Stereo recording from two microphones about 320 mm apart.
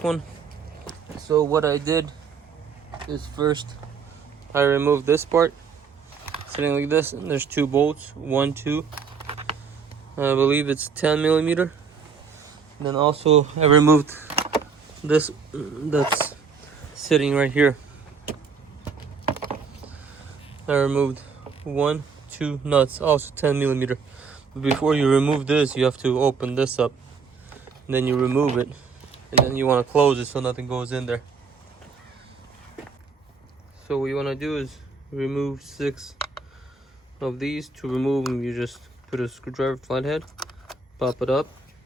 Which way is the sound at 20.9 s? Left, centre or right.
Centre.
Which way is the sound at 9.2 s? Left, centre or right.
Centre.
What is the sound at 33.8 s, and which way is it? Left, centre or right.
Speech, centre.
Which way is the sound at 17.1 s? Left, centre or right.
Centre.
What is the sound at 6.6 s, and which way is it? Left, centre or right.
Speech, centre.